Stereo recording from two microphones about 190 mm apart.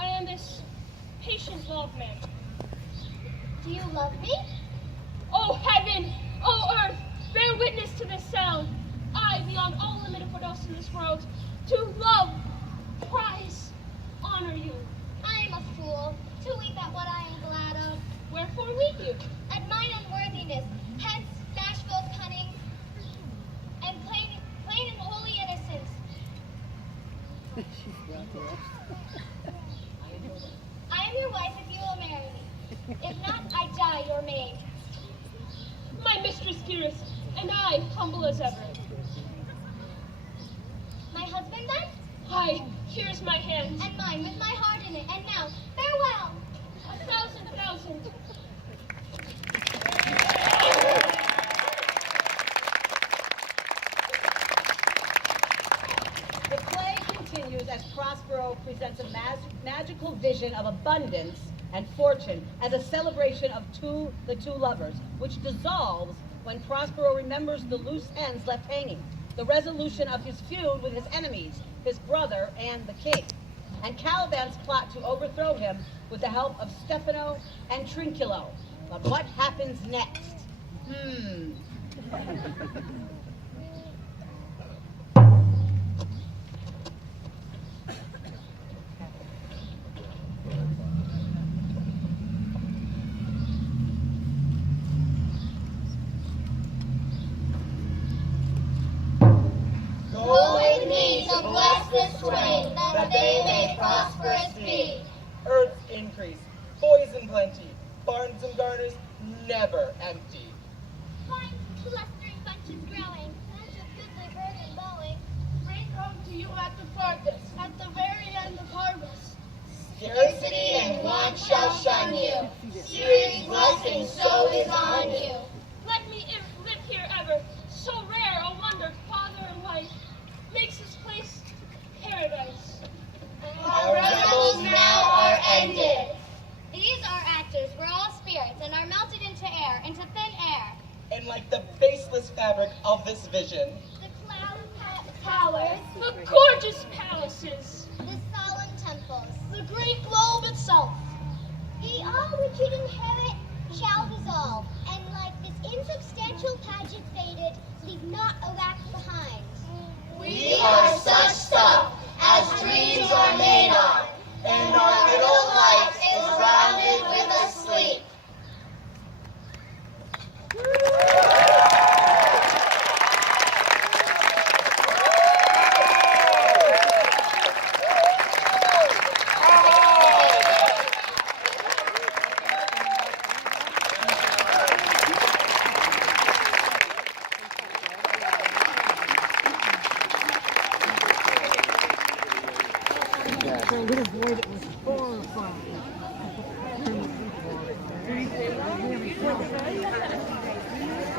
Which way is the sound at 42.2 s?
25° left (ahead or behind).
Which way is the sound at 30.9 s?
25° left (ahead or behind).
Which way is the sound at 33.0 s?
25° left (ahead or behind).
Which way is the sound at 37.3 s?
30° left (ahead or behind).